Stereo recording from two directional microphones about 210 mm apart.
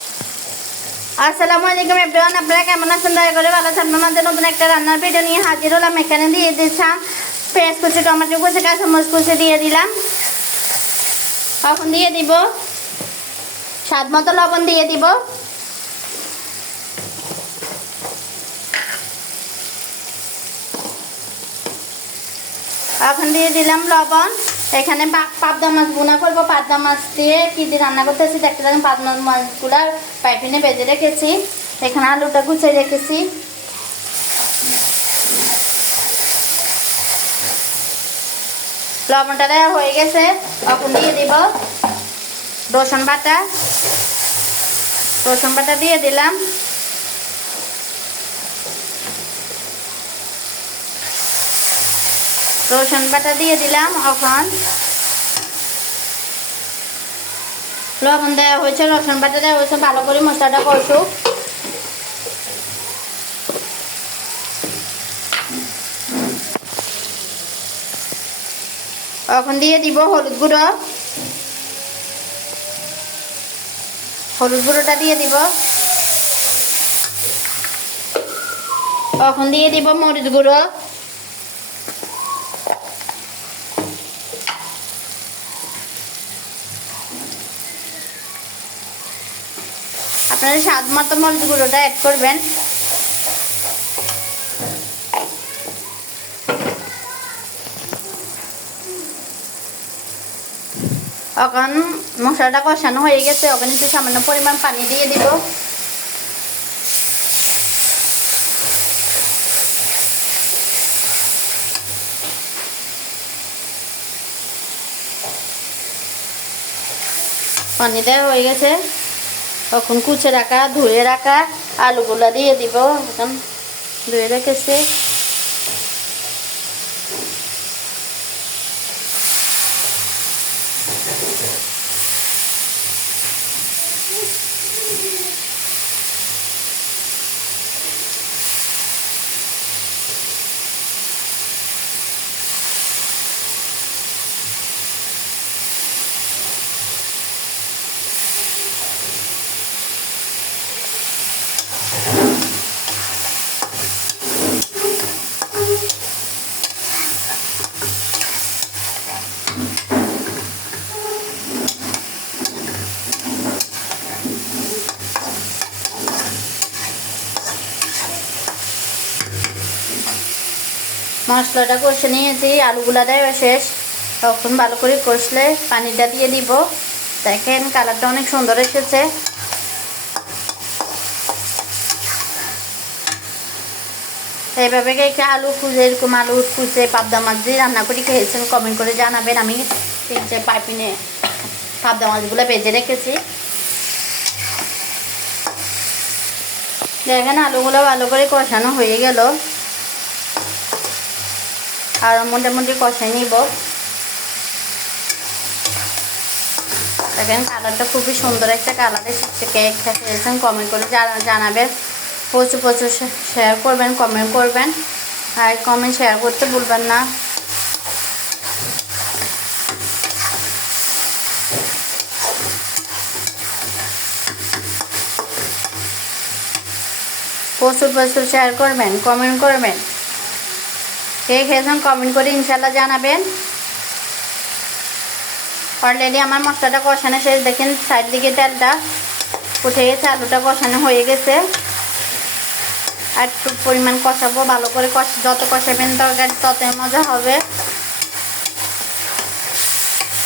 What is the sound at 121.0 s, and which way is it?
Speech, centre (ahead or behind).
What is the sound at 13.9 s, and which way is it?
Speech, 15° left (ahead or behind).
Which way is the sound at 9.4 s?
5° left (ahead or behind).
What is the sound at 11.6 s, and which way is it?
Speech, 15° left (ahead or behind).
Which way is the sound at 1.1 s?
10° left (ahead or behind).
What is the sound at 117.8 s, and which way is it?
Speech, 20° left (ahead or behind).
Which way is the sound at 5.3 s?
10° left (ahead or behind).